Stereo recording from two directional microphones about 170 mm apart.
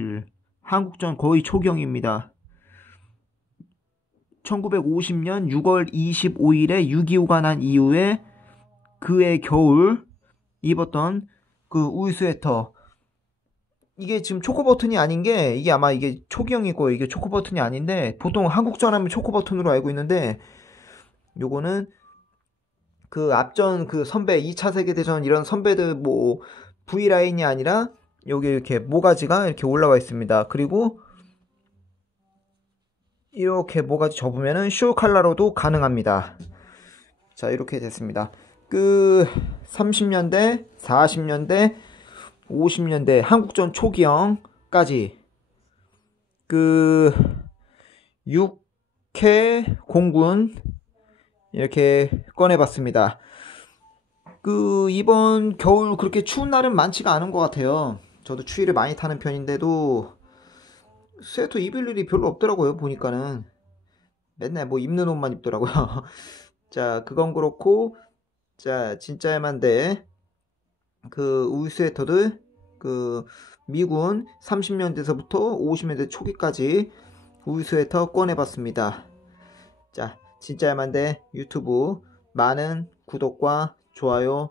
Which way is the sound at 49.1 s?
35° left (ahead or behind).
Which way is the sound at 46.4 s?
35° left (ahead or behind).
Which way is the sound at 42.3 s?
30° left (ahead or behind).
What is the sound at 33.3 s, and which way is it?
Speech, 15° left (ahead or behind).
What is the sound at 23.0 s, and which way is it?
Speech, 20° left (ahead or behind).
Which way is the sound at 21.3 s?
20° left (ahead or behind).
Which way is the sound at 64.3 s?
25° left (ahead or behind).